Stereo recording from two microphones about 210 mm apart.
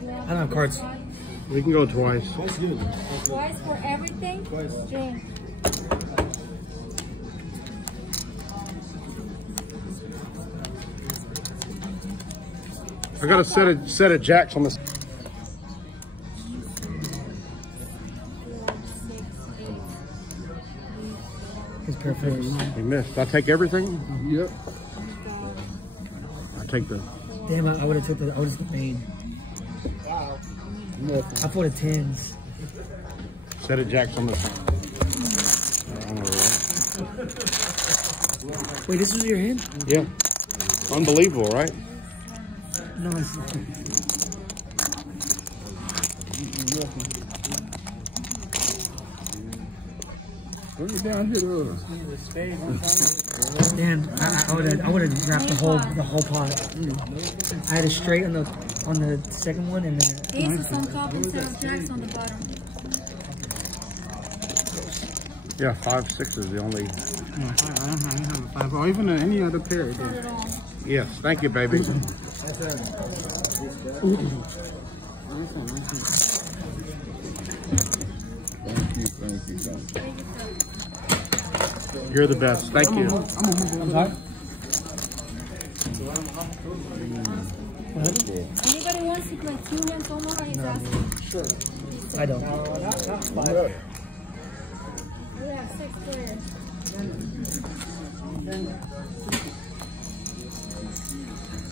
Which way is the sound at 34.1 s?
10° left (ahead or behind).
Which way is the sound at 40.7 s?
10° left (ahead or behind).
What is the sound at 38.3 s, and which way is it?
Speech, 10° left (ahead or behind).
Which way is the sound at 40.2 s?
10° left (ahead or behind).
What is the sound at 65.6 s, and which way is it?
Speech, 10° right (ahead or behind).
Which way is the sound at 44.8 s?
10° left (ahead or behind).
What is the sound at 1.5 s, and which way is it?
A man's voice, 15° right (ahead or behind).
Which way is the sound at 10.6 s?
10° left (ahead or behind).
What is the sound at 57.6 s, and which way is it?
Speech, 10° left (ahead or behind).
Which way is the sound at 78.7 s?
10° left (ahead or behind).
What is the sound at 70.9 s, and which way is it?
Speech, 10° right (ahead or behind).